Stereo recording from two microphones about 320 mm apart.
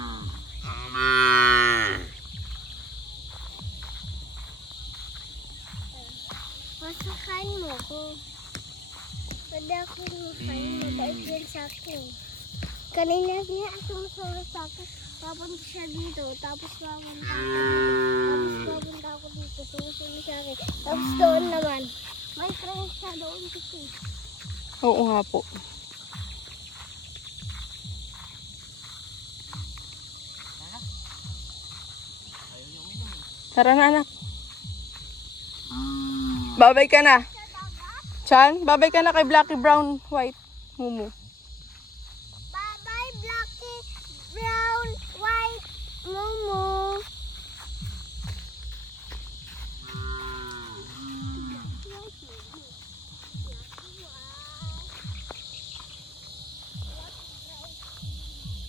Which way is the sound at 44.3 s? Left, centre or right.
Centre.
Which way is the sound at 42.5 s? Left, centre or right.
Centre.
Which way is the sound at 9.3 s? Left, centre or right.
Left.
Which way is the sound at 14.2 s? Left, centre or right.
Centre.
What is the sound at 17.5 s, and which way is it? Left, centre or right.
Livestock, right.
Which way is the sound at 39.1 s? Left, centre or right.
Centre.